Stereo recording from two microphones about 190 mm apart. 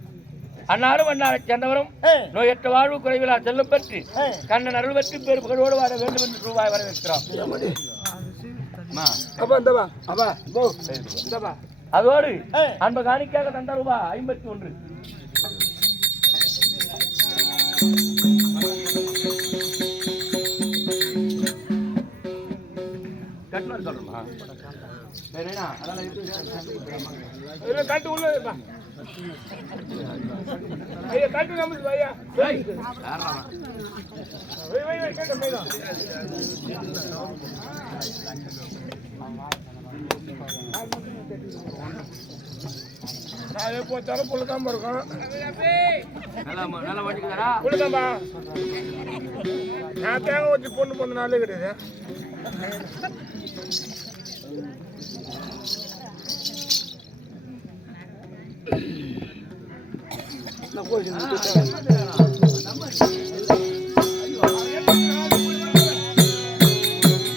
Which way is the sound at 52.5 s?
15° left (ahead or behind).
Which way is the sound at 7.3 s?
20° left (ahead or behind).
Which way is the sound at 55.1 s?
Centre (ahead or behind).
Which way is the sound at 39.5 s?
Centre (ahead or behind).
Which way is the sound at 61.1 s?
Centre (ahead or behind).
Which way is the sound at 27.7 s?
5° right (ahead or behind).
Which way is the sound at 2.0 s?
25° left (ahead or behind).